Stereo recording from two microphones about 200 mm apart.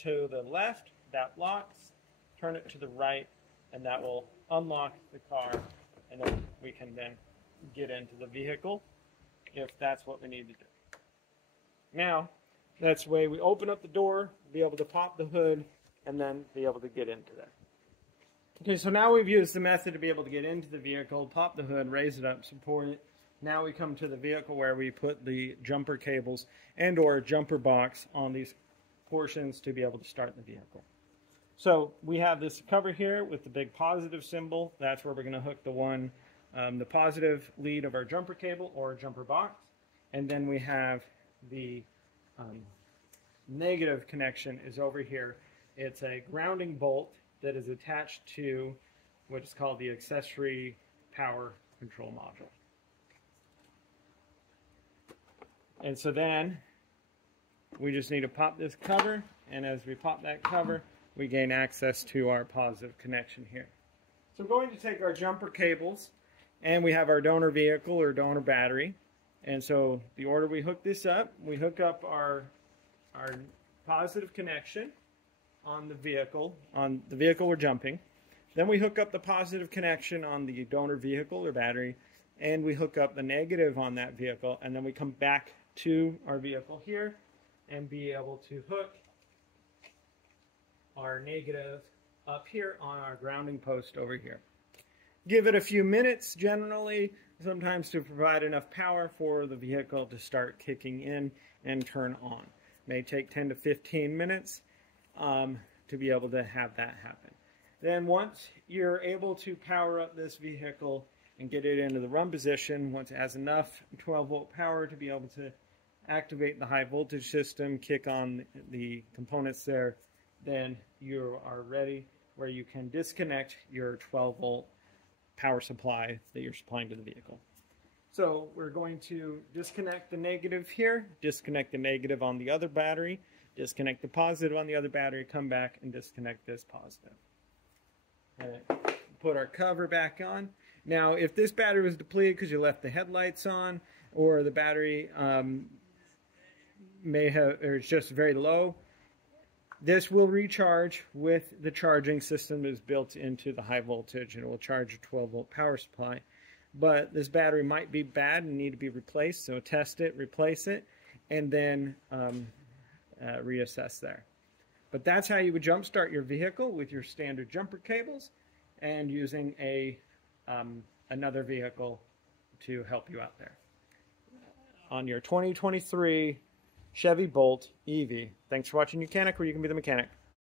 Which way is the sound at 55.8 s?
35° right (ahead or behind).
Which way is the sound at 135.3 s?
60° right (ahead or behind).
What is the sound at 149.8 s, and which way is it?
Speech, 65° right (ahead or behind).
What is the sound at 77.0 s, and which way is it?
A man's voice, 45° right (ahead or behind).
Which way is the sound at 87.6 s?
55° right (ahead or behind).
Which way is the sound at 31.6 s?
25° right (ahead or behind).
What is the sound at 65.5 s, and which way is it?
Speech, 60° right (ahead or behind).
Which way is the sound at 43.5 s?
55° right (ahead or behind).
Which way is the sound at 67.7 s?
50° right (ahead or behind).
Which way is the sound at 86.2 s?
65° right (ahead or behind).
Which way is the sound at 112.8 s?
60° right (ahead or behind).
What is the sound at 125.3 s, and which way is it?
Speech, 45° right (ahead or behind).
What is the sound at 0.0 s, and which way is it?
Speech, 40° right (ahead or behind).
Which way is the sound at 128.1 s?
50° right (ahead or behind).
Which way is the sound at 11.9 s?
35° right (ahead or behind).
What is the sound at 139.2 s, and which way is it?
Speech, 50° right (ahead or behind).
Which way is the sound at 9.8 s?
30° right (ahead or behind).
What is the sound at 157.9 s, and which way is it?
Speech, 55° right (ahead or behind).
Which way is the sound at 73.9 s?
55° right (ahead or behind).